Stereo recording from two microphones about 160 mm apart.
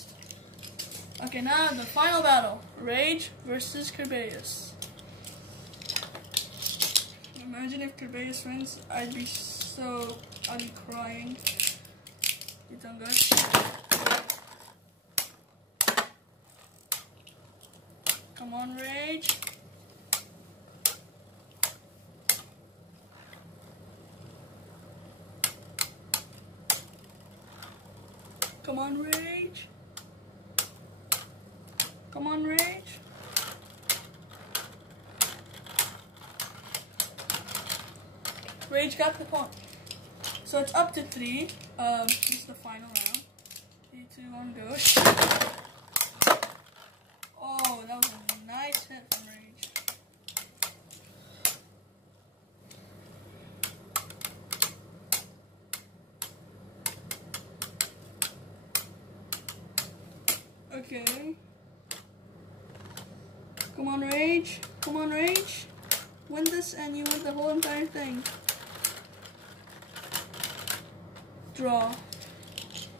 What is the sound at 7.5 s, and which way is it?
A woman's voice, 90° right.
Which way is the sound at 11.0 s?
75° right (ahead or behind).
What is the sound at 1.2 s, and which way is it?
A woman's voice, 80° right.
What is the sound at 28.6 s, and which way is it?
Speech, 90° right.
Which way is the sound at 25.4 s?
10° right (ahead or behind).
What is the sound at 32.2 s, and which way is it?
A child's voice, 90° right.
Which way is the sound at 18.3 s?
90° right.